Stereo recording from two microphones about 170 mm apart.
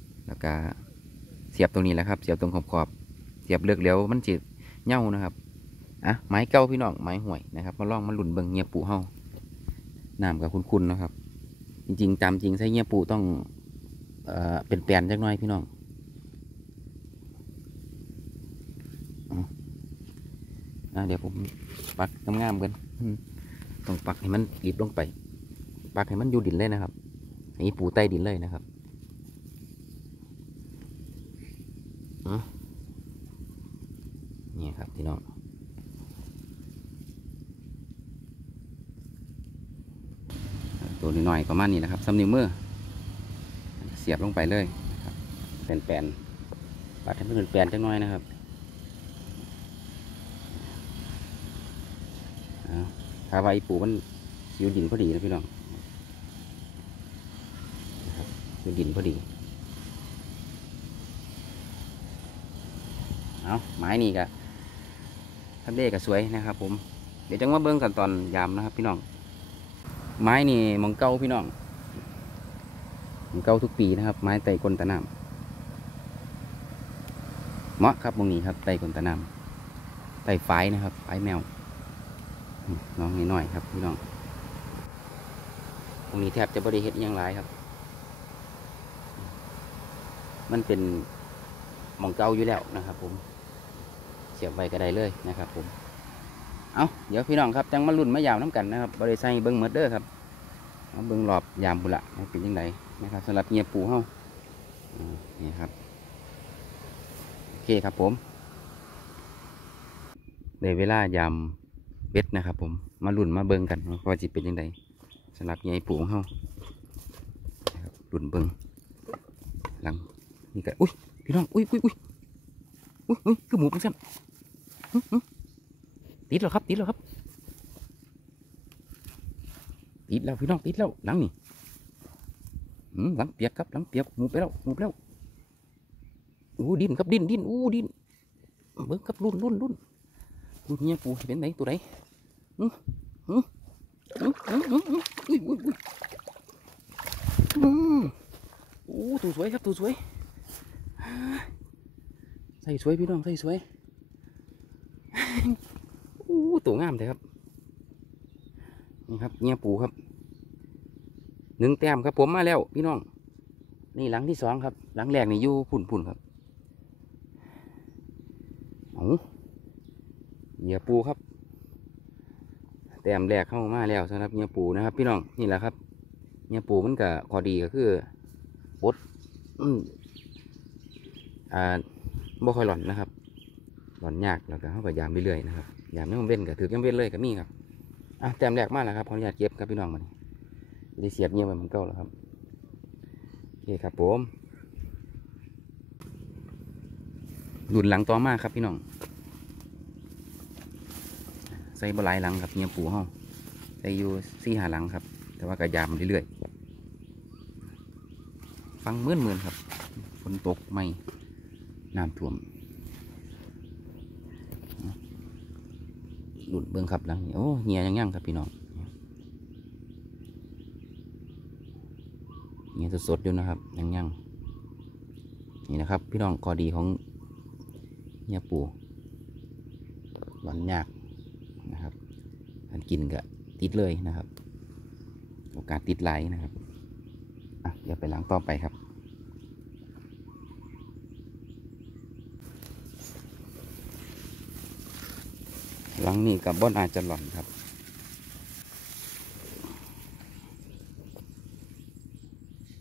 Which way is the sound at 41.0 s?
5° right (ahead or behind).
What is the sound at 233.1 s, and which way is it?
Speech, 10° right (ahead or behind).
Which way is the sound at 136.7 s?
5° left (ahead or behind).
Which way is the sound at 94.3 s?
5° left (ahead or behind).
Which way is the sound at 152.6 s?
5° left (ahead or behind).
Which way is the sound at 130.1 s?
5° left (ahead or behind).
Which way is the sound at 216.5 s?
Centre (ahead or behind).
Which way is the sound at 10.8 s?
15° right (ahead or behind).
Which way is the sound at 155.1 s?
5° right (ahead or behind).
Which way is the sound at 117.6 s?
5° right (ahead or behind).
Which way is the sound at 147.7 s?
5° right (ahead or behind).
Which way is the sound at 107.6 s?
10° left (ahead or behind).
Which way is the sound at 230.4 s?
20° right (ahead or behind).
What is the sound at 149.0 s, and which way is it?
Speech, centre (ahead or behind).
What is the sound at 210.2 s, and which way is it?
Speech, 15° right (ahead or behind).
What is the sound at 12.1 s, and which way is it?
Speech, centre (ahead or behind).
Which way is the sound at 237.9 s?
20° left (ahead or behind).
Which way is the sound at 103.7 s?
5° left (ahead or behind).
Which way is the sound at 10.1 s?
5° left (ahead or behind).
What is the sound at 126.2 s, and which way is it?
Speech, 5° left (ahead or behind).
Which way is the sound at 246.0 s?
15° right (ahead or behind).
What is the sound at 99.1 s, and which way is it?
Speech, 15° left (ahead or behind).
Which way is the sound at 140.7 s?
5° right (ahead or behind).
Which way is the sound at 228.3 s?
15° right (ahead or behind).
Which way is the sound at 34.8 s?
10° right (ahead or behind).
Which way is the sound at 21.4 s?
30° right (ahead or behind).